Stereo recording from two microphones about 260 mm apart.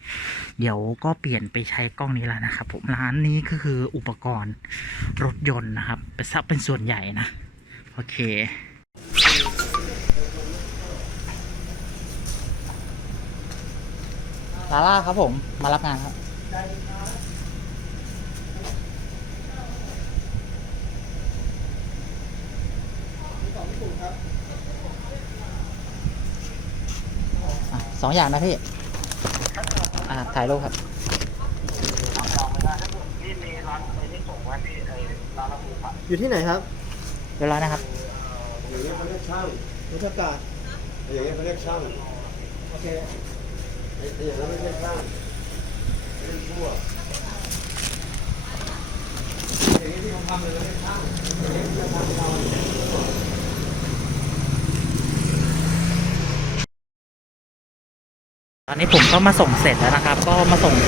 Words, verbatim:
เดี๋ยวก็เปลี่ยนไปใช้กล้องนี้แล้วนะครับผมร้านนี้ก็คืออุปกรณ์รถยนต์นะครับเป็นซับเป็นส่วนใหญ่นะโอเคลาล่าครับผมมารับงานครับสองอย่างนะพี่อ่าถ่ายรูปครับอยู่ที่ไหนครับเดี๋ยวรอนะครับอย่างนี้เขาเรียกช่างวิชาการอย่างนี้เขาเรียกช่างโอเคอย่างนี้ไม่ใช่ช่างเป็นชั่วอย่างนี้ที่ผมทำเลยเขาเรียกช่างอย่างนี้จะทำเราตอนนี้ผมก็มาส่งเสร็จแล้วนะครับก็มาส่ง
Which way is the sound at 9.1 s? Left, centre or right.
Centre.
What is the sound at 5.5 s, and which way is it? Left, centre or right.
Speech, centre.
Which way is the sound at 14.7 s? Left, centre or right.
Left.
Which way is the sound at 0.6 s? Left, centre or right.
Centre.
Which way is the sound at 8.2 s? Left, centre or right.
Centre.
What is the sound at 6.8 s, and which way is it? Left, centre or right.
Speech, centre.